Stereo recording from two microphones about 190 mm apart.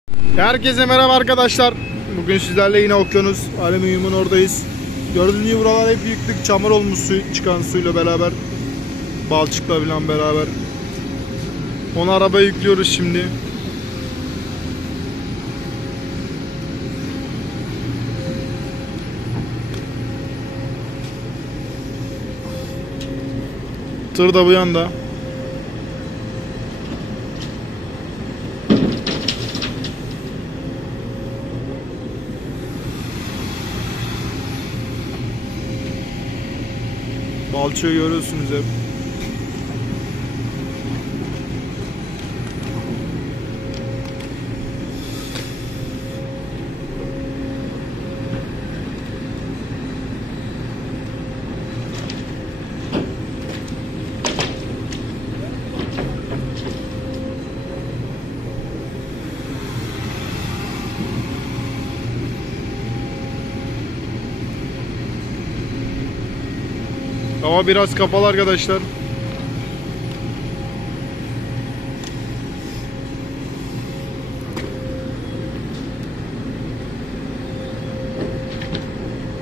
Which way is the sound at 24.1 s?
25° right (ahead or behind).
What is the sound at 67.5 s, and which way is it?
Speech, 10° left (ahead or behind).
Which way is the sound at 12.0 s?
Centre (ahead or behind).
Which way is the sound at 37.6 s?
10° left (ahead or behind).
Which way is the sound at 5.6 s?
35° left (ahead or behind).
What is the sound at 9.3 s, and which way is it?
Speech, 10° left (ahead or behind).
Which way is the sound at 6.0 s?
20° left (ahead or behind).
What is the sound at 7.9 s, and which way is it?
Speech, 15° left (ahead or behind).